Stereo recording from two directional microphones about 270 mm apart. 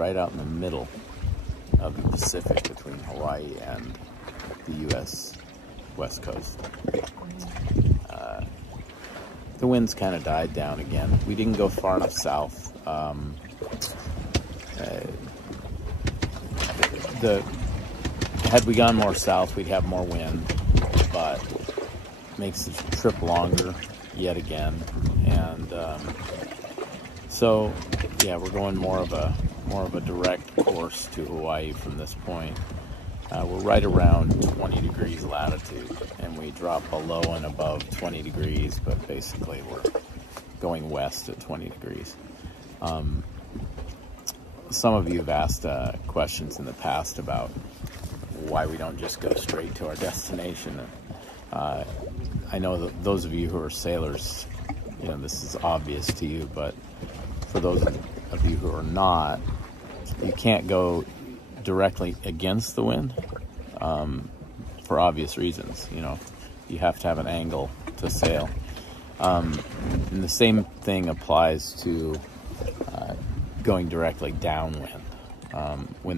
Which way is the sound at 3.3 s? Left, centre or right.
Centre.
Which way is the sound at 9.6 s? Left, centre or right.
Centre.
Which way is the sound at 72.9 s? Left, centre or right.
Centre.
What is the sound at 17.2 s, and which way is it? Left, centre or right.
Speech, centre.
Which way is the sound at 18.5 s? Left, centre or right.
Centre.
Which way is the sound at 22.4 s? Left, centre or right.
Centre.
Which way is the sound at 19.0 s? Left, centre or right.
Centre.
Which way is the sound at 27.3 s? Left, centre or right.
Centre.